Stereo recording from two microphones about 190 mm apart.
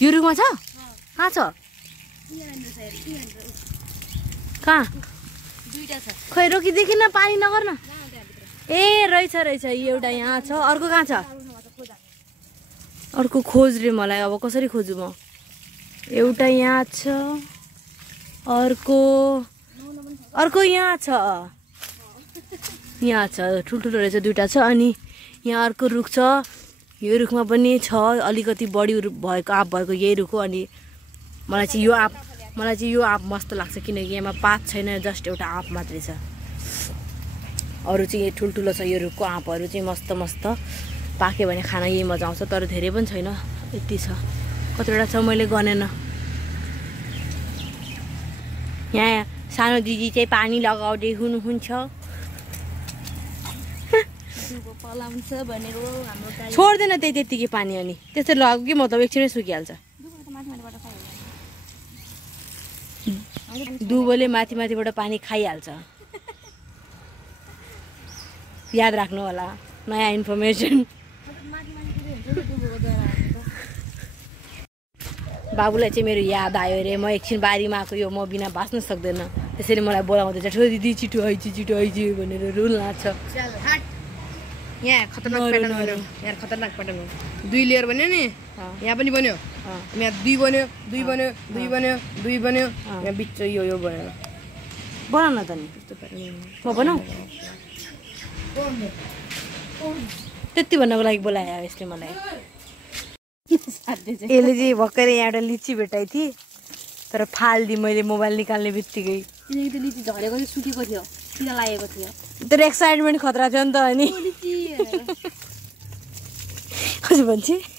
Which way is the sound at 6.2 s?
20° left (ahead or behind).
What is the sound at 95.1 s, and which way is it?
Speech, 10° right (ahead or behind).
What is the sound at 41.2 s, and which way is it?
Speech, 15° left (ahead or behind).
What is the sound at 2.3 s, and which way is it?
Speech, 45° left (ahead or behind).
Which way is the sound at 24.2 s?
20° left (ahead or behind).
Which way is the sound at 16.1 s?
10° left (ahead or behind).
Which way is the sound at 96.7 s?
10° right (ahead or behind).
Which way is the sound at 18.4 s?
25° left (ahead or behind).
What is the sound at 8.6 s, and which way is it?
Speech, 10° left (ahead or behind).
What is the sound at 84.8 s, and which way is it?
Speech, 35° left (ahead or behind).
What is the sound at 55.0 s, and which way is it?
A woman's voice, 5° left (ahead or behind).